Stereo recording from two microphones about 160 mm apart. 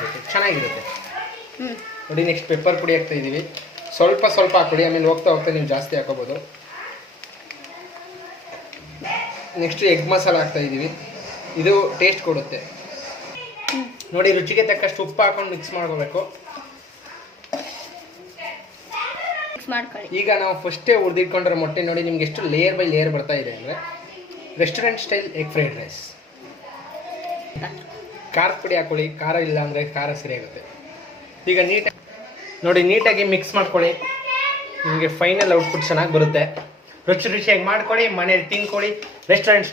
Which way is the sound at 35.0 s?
5° left (ahead or behind).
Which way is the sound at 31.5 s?
45° left (ahead or behind).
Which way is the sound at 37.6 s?
Centre (ahead or behind).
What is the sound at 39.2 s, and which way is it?
A man's voice, 15° right (ahead or behind).